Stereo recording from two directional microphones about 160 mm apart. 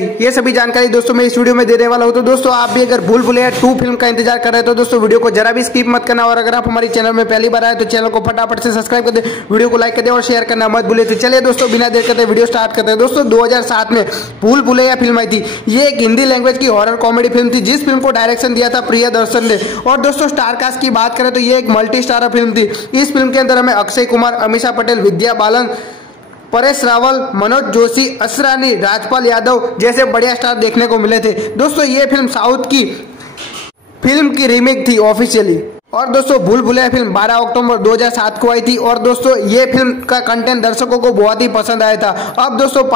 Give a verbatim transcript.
ये सभी जानकारी दोस्तों मैं इस वीडियो में देने वाला हूँ। तो दोस्तों आप भी अगर भूल भुलैया टू फिल्म का इंतजार कर रहे हैं तो दोस्तों वीडियो को जरा भी स्किप मत करना, और अगर आप हमारे चैनल में पहली बार आए तो चैनल को फटाफट से सब्सक्राइब कर दे, वीडियो को लाइक कर दे और शेयर करना मत भूले। तो चलिए दोस्तों बिना देर करते वीडियो स्टार्ट करते हैं। दोस्तों दो हजार सात में भूल भुलैया फिल्म आई थी। ये एक हिंदी लैंग्वेज की हॉरर कॉमेडी फिल्म थी जिस फिल्म को डायरेक्शन दिया था प्रियदर्शन ने। और दोस्तों स्टार कास्ट की बात करें तो ये एक मल्टी स्टारर फिल्म थी। इस फिल्म के अंदर हमें अक्षय कुमार, अमीषा पटेल, विद्या बालन, परेश रावल, मनोज जोशी, असरानी, राजपाल यादव जैसे बढ़िया स्टार देखने को मिले थे। दोस्तों ये फिल्म साउथ की फिल्म की रीमेक थी ऑफिशियली। और दोस्तों भूल भुलैया फिल्म बारह अक्टूबर दो हजार सात को आई थी। और दोस्तों ये फिल्म का कंटेंट दर्शकों को बहुत ही पसंद आया था। अब दोस्तों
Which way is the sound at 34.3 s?
25° left (ahead or behind).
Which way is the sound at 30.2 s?
30° left (ahead or behind).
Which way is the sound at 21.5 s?
40° left (ahead or behind).